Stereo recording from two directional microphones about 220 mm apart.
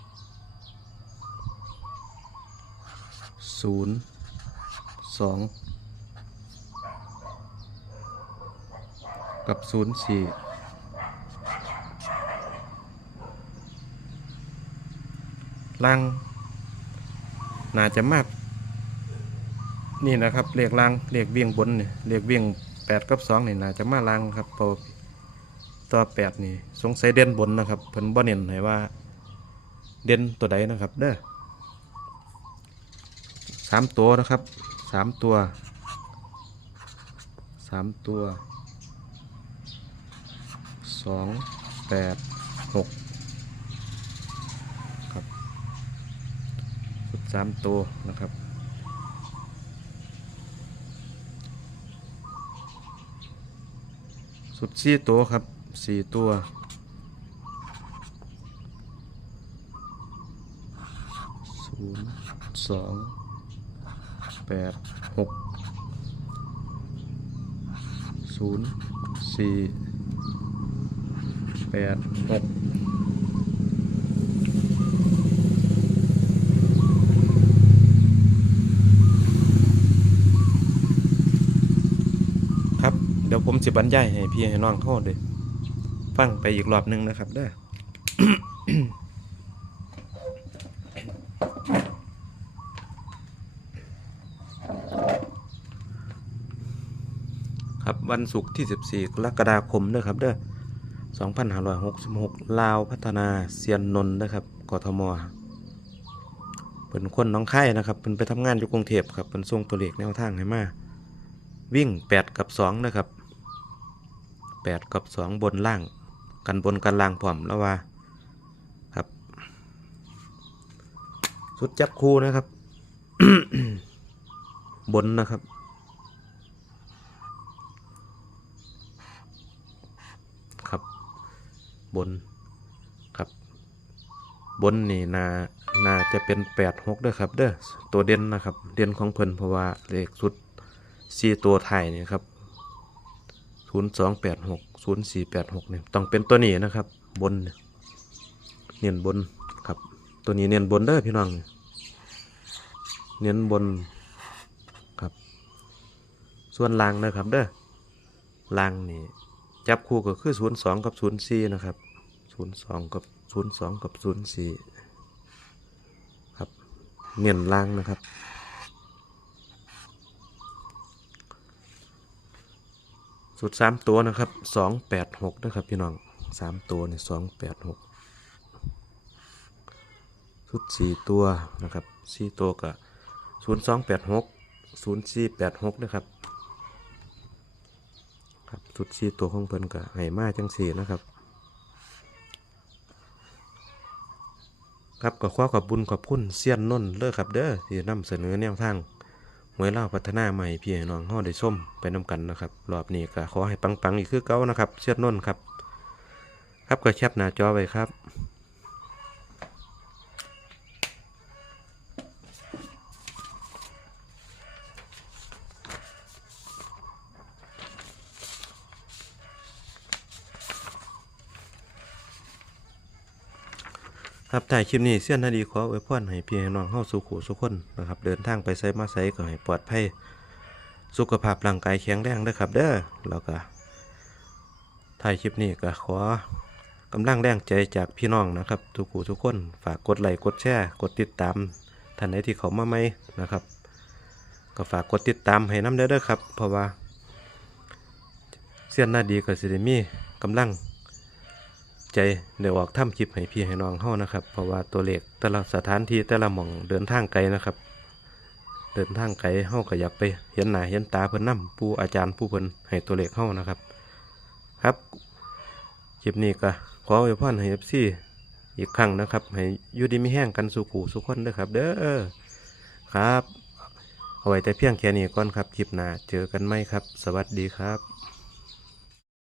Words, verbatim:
ศูนย์สองกับศูนย์สี่ล่างน่าจะมากนี่นะครับเลขล่างเลขเวียงบนเนี่ยเลขเวียงแปดกับสองนี่น่าจะมาล่างครับพอตัวแปดนี่สงสัยเด่นบนนะครับเพิ่นบ่เน้นให้ว่าเด่นตัวใดนะครับเด้อสามตัวนะครับสามตัวสามตัวสองแปดหกครับสุดสามตัวนะครับสุดสี่ตัวครับสี่ตัวศูนย์สองแปดหกศูนย์สี่แปดหกครับเดี๋ยวผมจะบรรยายให้พี่ให้น้องเข้าเลยฟังไปอีกรอบหนึ่งนะครับเด้อ ครับวันศุกร์ที่สิบสี่กรกฎาคมนะครับเด้อสองพันห้าร้อยหกสิบหกลาวพัฒนาเซียนนนท์นะครับกทมเป็นคนน้องไข่นะครับเป็นไปทำงานอยู่กรุงเทพครับเป็นส่งตัวเลขแนวทางให้มาวิ่งแปดกับสองนะครับแปดกับสองบนล่างกันบนกันล่างพร้อมแล้วว่าครับสุดจับคู่นะครับ บนนะครับครับบนครับบนนี่นาน่าจะเป็นแปดหกด้วยครับเด้อตัวเด่นนะครับเด่นของเพิ่นเพราะว่าเลขสุดสี่ตัวไทยนี่ครับศูนย์สองแปดหกศูนย์สี่แปดหกเนี่ยต้องเป็นตัวนี้นะครับบนเน้นบนครับตัวนี้เน้นบนเด้อพี่น้องเน้นบนครับส่วนล่างนะครับเด้อล่างนี่จับคู่ก็คือศูนย์สองกับศูนย์สี่นะครับศูนย์สองกับศูนย์สองกับศูนย์สี่ครับเน้นล่างนะครับสุดสามตัวนะครับสองแปดหกนะครับพี่น้องสามตัวนี่สองแปดหกสุดสี่ตัวนะครับสี่ตัวกับศูนย์สองแปดหกศูนย์สี่แปดหกนะครับครับสุดสี่ตัวของเพิ่นกับไห่มาจังสี่นะครับครับก็ขอขอบบุญขอบคุณเซียนนนท์เด้อครับเด้อที่นำเสนอแนวทางหวยเล่าพัฒนาใหม่พี่น้องห้อได้ส้มไปนำกันนะครับรอบนี้ก็ขอให้ปังๆอีกคือเก่านะครับเซียนนนท์ครับครับก็แคปหน้าจอไว้ครับครับถ่ายคลิปนี้เสี้ยนนาดีขออวยพรให้พี่น้องเข้าสู่ขู่สุขคนนะครับเดินทางไปไสมาไสก็ให้ปลอดภัยสุขภาพร่างกายแข็งแรงด้วยครับเด้อแล้วก็ถ่ายคลิปนี้ก็ขอกำลังแรงใจจากพี่น้องนะครับทุกขู่ทุกคนฝากกดไลค์กดแชร์กดติดตามท่านไหนที่เขามาใหม่นะครับก็ฝากกดติดตามให้น้ำเด้อเด้อครับเพราะว่าเสี้ยนนาดีก็สิได้มีกำลังใจเดี๋ยวออกทำคลิปให้พี่ให้น้องเข้านะครับเพราะว่าตัวเลขแต่ละสถานที่แต่ละหม่องเดินทางไกลนะครับเดินทางไกลเข้าก็อยากไปเห็นหน้าเห็นตาเพิ่นนำผู้อาจารย์ผู้เพิ่นให้ตัวเลขเข้านะครับครับคลิปนี้ก็ขออวยพรให้ เอฟ ซี อีกครั้งนะครับให้อยู่ดีมีแห้งกันสู่ขู่สู่คนด้วยครับเด้อครับเอาไว้แต่เพียงแค่นี้ก่อนครับคลิปหน้าเจอกันไหมครับสวัสดีครับ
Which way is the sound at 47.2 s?
40° right (ahead or behind).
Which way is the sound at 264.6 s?
10° right (ahead or behind).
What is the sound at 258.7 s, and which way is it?
Speech, 10° right (ahead or behind).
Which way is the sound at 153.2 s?
15° left (ahead or behind).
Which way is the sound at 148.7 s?
10° left (ahead or behind).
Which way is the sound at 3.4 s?
50° right (ahead or behind).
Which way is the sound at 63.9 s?
20° right (ahead or behind).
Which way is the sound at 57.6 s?
20° right (ahead or behind).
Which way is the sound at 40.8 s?
50° right (ahead or behind).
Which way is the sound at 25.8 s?
40° right (ahead or behind).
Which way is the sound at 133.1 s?
5° left (ahead or behind).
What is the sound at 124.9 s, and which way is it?
Speech, 10° left (ahead or behind).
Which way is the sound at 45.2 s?
35° right (ahead or behind).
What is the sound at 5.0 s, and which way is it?
Speech, 50° right (ahead or behind).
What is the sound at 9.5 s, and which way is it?
Speech, 50° right (ahead or behind).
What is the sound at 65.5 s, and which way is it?
Bird, 20° right (ahead or behind).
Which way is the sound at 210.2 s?
15° left (ahead or behind).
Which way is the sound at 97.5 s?
5° left (ahead or behind).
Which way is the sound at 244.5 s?
Centre (ahead or behind).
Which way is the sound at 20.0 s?
40° right (ahead or behind).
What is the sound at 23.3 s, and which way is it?
Speech, 40° right (ahead or behind).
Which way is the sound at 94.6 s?
30° right (ahead or behind).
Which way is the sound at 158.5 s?
Centre (ahead or behind).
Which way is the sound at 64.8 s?
20° right (ahead or behind).